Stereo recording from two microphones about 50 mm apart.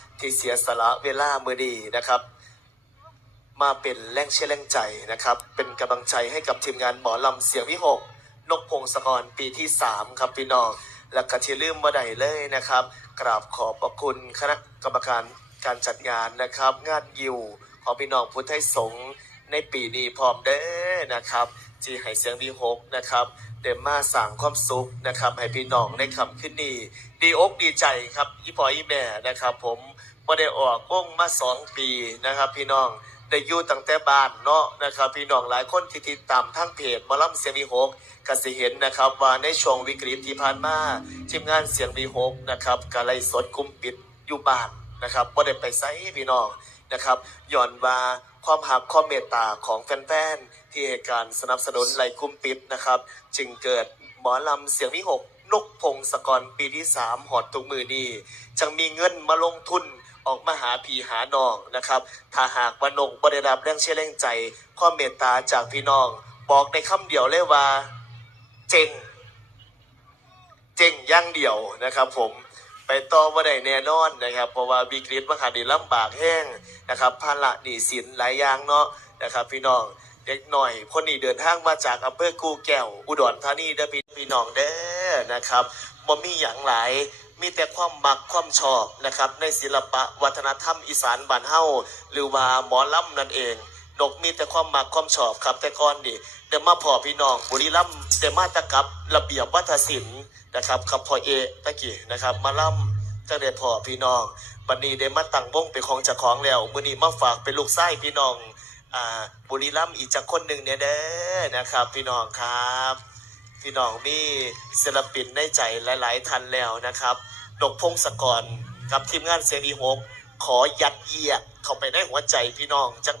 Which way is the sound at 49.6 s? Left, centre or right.
Left.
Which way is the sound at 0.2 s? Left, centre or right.
Left.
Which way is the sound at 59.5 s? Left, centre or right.
Left.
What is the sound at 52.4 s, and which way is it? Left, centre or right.
Speech, left.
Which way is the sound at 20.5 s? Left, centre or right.
Left.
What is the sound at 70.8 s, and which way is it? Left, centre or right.
A man's voice, left.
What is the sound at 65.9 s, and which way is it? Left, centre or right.
A man's voice, left.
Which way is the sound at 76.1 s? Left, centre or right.
Left.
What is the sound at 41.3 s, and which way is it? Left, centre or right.
Music, left.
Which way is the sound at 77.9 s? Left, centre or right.
Left.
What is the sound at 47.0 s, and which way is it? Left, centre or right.
Speech, left.